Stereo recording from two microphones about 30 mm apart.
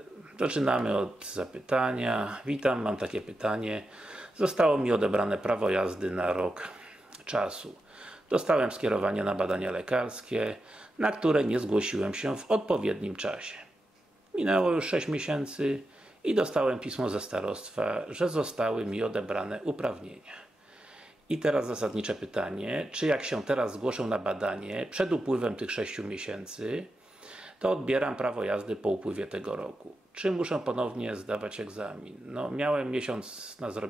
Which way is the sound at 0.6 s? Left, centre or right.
Right.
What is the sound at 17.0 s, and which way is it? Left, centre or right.
Speech, right.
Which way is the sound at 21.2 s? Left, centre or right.
Right.